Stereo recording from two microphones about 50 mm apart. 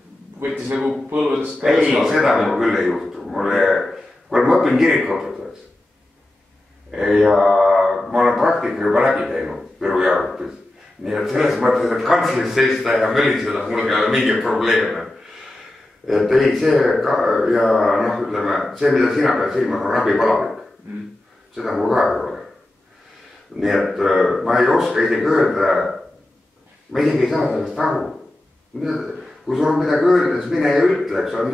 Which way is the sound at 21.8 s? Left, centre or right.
Centre.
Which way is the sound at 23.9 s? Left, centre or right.
Centre.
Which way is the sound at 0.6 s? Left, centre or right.
Right.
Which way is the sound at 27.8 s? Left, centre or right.
Centre.